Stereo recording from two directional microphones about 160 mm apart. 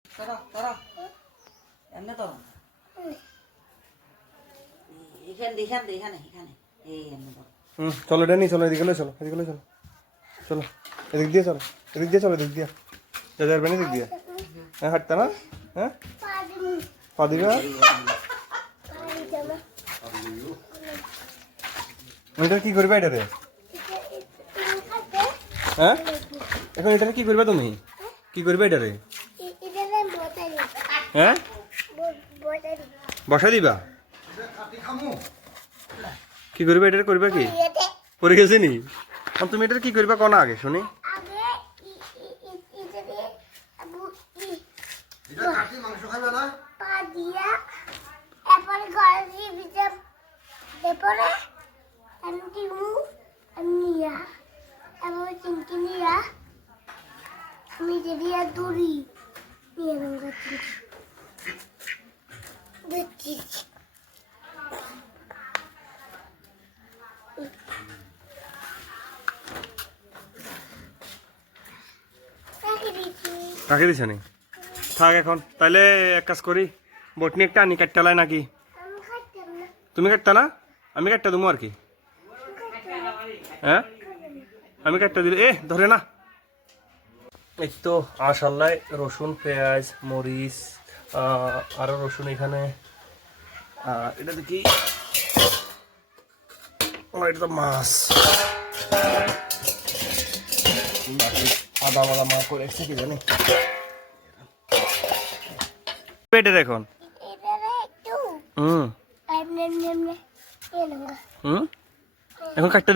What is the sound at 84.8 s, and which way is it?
Speech, 35° right (ahead or behind).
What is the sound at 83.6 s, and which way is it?
Speech, 35° right (ahead or behind).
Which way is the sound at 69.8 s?
65° left (ahead or behind).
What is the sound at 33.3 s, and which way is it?
Speech, 40° right (ahead or behind).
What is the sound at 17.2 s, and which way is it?
Speech, 20° right (ahead or behind).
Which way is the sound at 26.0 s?
90° left.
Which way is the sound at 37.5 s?
25° right (ahead or behind).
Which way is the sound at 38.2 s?
45° right (ahead or behind).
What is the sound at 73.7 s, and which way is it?
Speech, 45° right (ahead or behind).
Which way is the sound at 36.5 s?
40° right (ahead or behind).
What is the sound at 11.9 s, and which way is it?
Speech, 25° right (ahead or behind).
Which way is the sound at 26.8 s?
25° right (ahead or behind).